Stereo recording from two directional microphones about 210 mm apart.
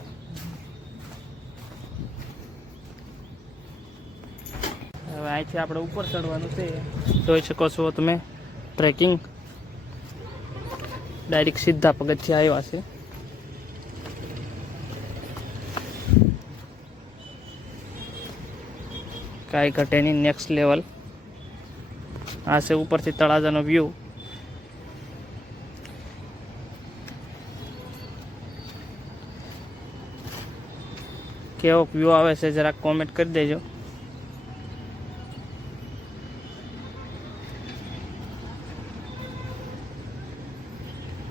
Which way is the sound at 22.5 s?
10° right (ahead or behind).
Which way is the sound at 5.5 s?
Centre (ahead or behind).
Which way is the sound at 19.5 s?
5° left (ahead or behind).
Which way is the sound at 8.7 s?
20° left (ahead or behind).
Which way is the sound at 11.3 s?
10° left (ahead or behind).